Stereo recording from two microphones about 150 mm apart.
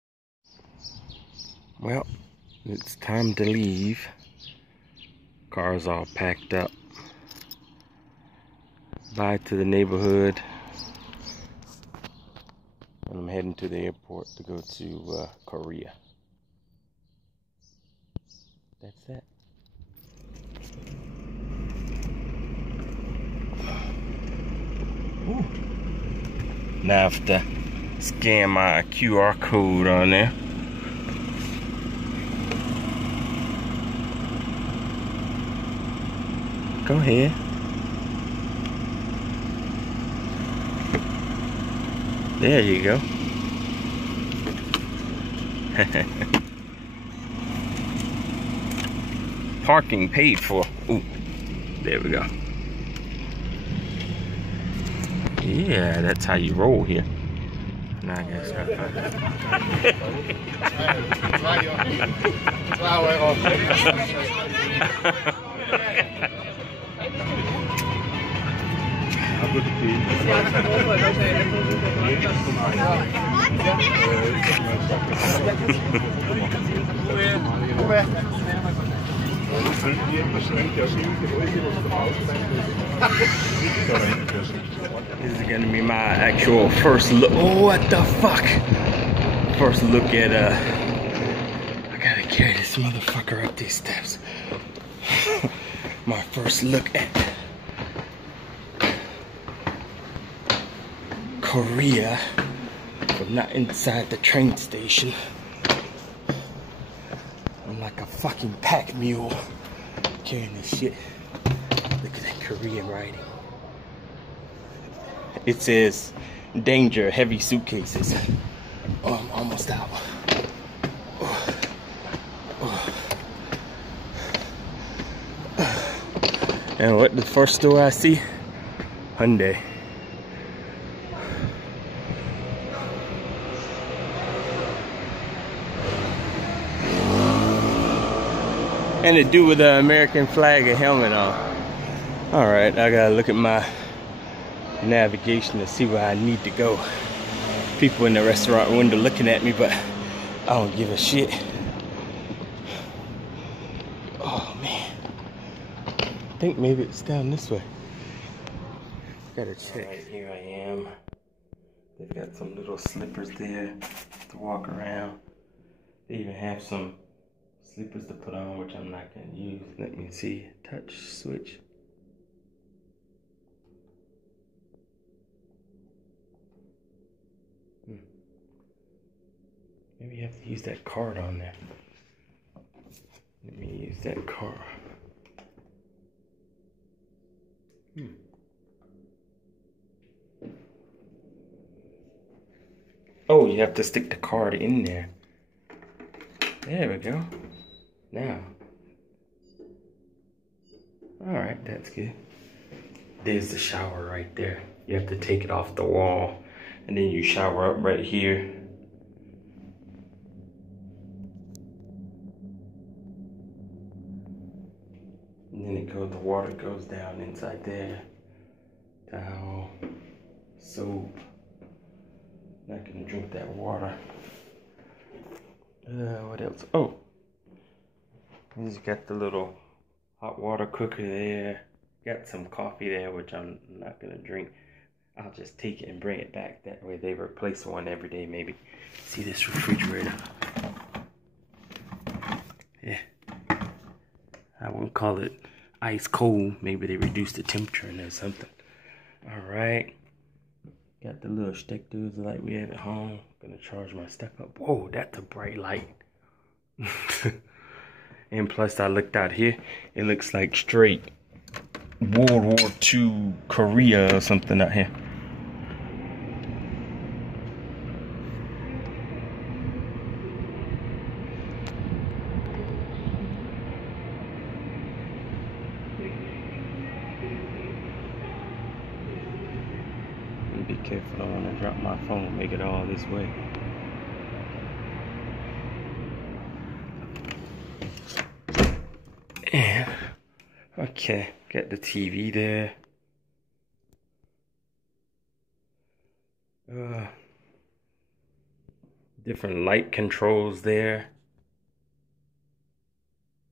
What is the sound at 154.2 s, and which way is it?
Boat, 5° right (ahead or behind).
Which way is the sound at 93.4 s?
25° right (ahead or behind).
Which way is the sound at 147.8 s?
5° right (ahead or behind).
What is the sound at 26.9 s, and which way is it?
Speech, 55° right (ahead or behind).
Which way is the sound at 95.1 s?
25° right (ahead or behind).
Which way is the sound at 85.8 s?
10° right (ahead or behind).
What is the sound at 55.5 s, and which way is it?
Speech, 10° right (ahead or behind).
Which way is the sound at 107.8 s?
15° right (ahead or behind).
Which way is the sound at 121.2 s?
30° right (ahead or behind).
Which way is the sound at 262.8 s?
40° right (ahead or behind).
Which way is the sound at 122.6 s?
30° right (ahead or behind).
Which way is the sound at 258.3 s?
15° right (ahead or behind).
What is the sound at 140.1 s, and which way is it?
Speech, 25° right (ahead or behind).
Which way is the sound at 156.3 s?
10° right (ahead or behind).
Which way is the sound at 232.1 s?
5° right (ahead or behind).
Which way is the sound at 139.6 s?
30° right (ahead or behind).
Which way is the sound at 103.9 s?
35° right (ahead or behind).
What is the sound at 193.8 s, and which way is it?
Speech, 15° right (ahead or behind).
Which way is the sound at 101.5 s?
30° right (ahead or behind).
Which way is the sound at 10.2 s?
25° right (ahead or behind).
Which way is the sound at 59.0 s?
5° right (ahead or behind).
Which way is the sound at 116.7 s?
Centre (ahead or behind).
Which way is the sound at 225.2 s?
Centre (ahead or behind).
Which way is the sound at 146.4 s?
10° right (ahead or behind).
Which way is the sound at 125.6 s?
20° right (ahead or behind).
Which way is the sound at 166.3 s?
10° right (ahead or behind).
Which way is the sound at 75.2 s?
10° right (ahead or behind).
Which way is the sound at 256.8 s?
10° right (ahead or behind).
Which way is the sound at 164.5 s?
10° left (ahead or behind).